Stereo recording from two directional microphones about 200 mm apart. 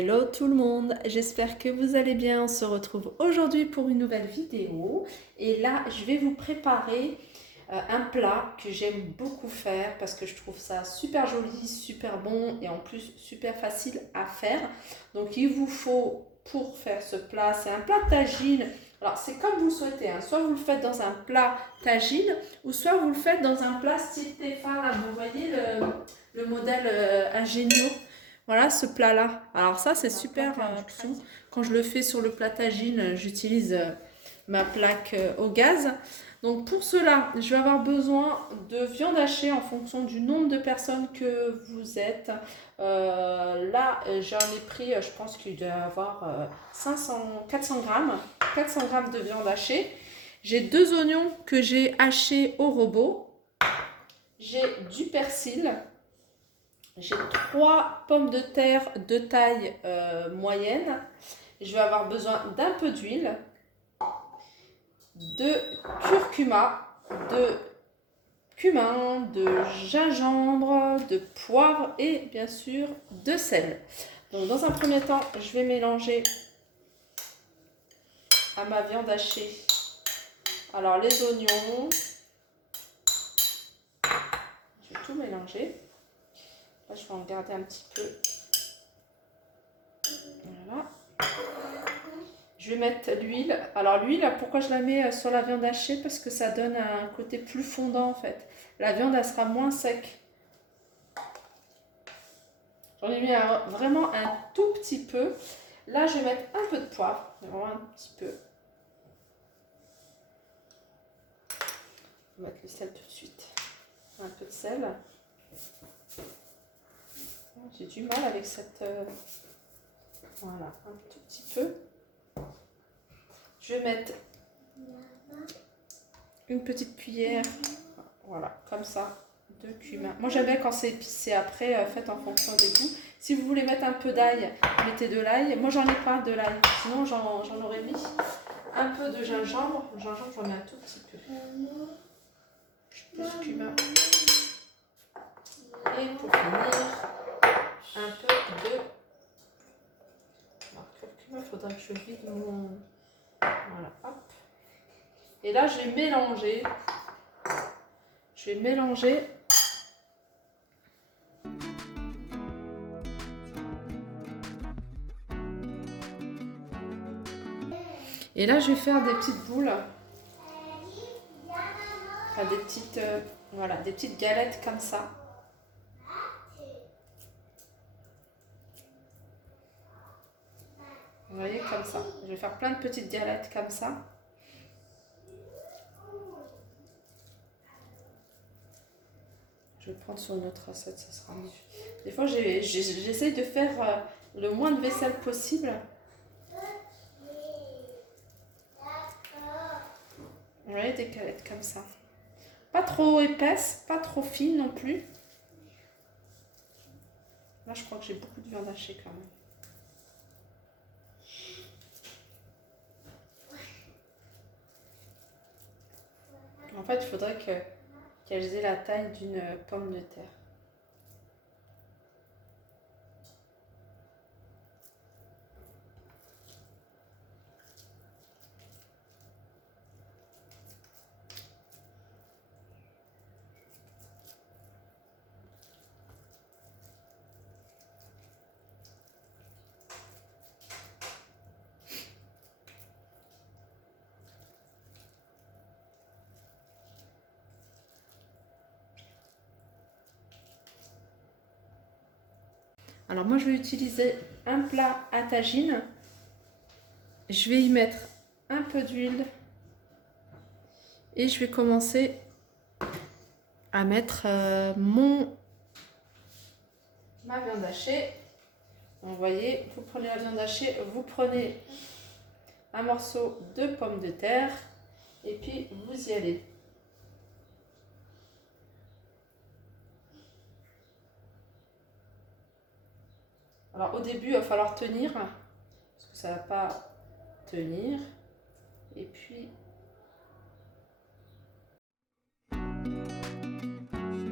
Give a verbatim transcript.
Hello tout le monde, j'espère que vous allez bien. On se retrouve aujourd'hui pour une nouvelle vidéo et là je vais vous préparer euh, un plat que j'aime beaucoup faire parce que je trouve ça super joli, super bon et en plus super facile à faire. Donc il vous faut pour faire ce plat, c'est un plat tagine. Alors c'est comme vous souhaitez, hein. Soit vous le faites dans un plat tagine ou soit vous le faites dans un plat style Tefal. Vous voyez le, le modèle euh, ingénieux. Voilà ce plat là. Alors ça c'est super option. Quand je le fais sur le plat tagine, j'utilise ma plaque au gaz. Donc pour cela, je vais avoir besoin de viande hachée en fonction du nombre de personnes que vous êtes. Euh, là j'en ai pris, je pense qu'il doit y avoir cinq cents, quatre cents grammes. quatre cents grammes de viande hachée. J'ai deux oignons que j'ai hachés au robot. J'ai du persil. J'ai trois pommes de terre de taille euh, moyenne. Je vais avoir besoin d'un peu d'huile, de curcuma, de cumin, de gingembre, de poivre et bien sûr de sel. Donc dans un premier temps, je vais mélanger à ma viande hachée. Alors les oignons, je vais tout mélanger. Là, je vais en garder un petit peu. Voilà. Je vais mettre l'huile. Alors l'huile, pourquoi je la mets sur la viande hachée? Parce que ça donne un côté plus fondant en fait. La viande, elle sera moins sec. J'en ai mis un, vraiment un tout petit peu. Là, je vais mettre un peu de poivre. Vraiment un petit peu. On va mettre le sel tout de suite. Un peu de sel. J'ai du mal avec cette... Euh, voilà, un tout petit peu. Je vais mettre une petite cuillère, voilà, comme ça, de cumin. Moi, j'aime bien quand c'est épicé. Après, euh, faites en fonction des goûts. Si vous voulez mettre un peu d'ail, mettez de l'ail. Moi, j'en ai pas de l'ail. Sinon, j'en j'en aurais mis un peu de gingembre. Le gingembre, j'en mets un tout petit peu. Plus de cumin. Et pour finir... un peu de... Alors, curcuma, il faudra que je vide mon... Voilà, hop. Et là, je vais mélanger. Je vais mélanger. Et là, je vais faire des petites boules. Enfin, des petites... Euh, voilà, des petites galettes comme ça. Vous voyez, comme ça. Je vais faire plein de petites galettes comme ça. Je vais prendre sur une autre assiette, ça sera mieux. Des fois, j'essaye de faire le moins de vaisselle possible. Vous voyez, des galettes comme ça. Pas trop épaisses, pas trop fines non plus. Là, je crois que j'ai beaucoup de viande hachée quand même. En fait, il faudrait que, qu'elles aient la taille d'une pomme de terre. Alors moi je vais utiliser un plat à tagine. Je vais y mettre un peu d'huile et je vais commencer à mettre euh, mon ma viande hachée. Vous voyez, vous prenez la viande hachée, vous prenez un morceau de pomme de terre et puis vous y allez. Alors au début, il va falloir tenir, parce que ça ne va pas tenir. Et puis...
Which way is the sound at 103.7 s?
35° right (ahead or behind).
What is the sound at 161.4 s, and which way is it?
Music, centre (ahead or behind).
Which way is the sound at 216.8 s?
35° right (ahead or behind).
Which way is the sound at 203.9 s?
40° right (ahead or behind).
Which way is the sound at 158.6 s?
40° right (ahead or behind).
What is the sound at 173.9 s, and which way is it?
A woman's voice, 40° right (ahead or behind).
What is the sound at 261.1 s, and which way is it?
Speech, 55° right (ahead or behind).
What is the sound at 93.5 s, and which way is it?
Speech, 35° right (ahead or behind).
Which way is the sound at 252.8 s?
60° right (ahead or behind).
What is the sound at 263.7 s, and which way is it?
A woman's voice, 50° right (ahead or behind).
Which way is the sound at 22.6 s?
50° right (ahead or behind).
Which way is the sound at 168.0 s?
45° right (ahead or behind).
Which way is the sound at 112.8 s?
35° right (ahead or behind).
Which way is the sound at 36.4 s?
60° right (ahead or behind).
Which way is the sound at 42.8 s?
40° right (ahead or behind).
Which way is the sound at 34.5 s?
40° right (ahead or behind).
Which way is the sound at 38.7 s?
35° right (ahead or behind).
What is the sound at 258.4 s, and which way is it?
A woman's voice, 40° right (ahead or behind).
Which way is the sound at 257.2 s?
55° right (ahead or behind).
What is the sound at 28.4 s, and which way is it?
Speech, 45° right (ahead or behind).